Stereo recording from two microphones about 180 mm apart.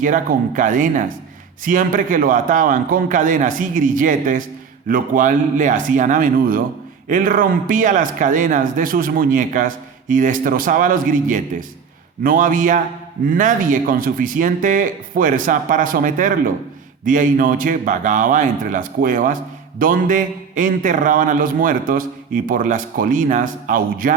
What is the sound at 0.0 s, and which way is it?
Speech, 45° right (ahead or behind).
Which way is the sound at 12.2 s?
50° right (ahead or behind).